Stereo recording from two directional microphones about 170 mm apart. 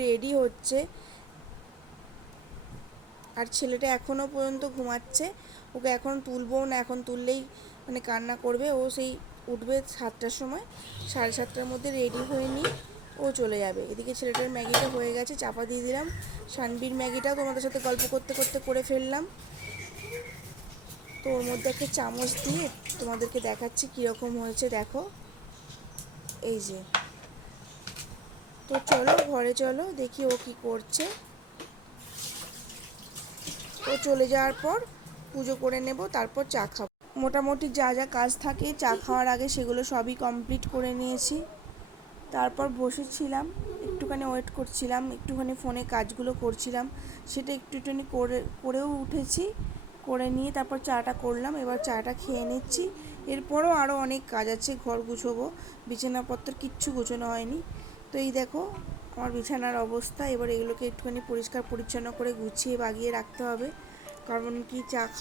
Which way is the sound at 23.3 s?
25° right (ahead or behind).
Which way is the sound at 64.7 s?
20° right (ahead or behind).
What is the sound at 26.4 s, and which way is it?
A woman's voice, 20° right (ahead or behind).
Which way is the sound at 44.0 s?
10° right (ahead or behind).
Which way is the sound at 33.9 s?
20° right (ahead or behind).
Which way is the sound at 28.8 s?
20° right (ahead or behind).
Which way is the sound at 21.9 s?
25° right (ahead or behind).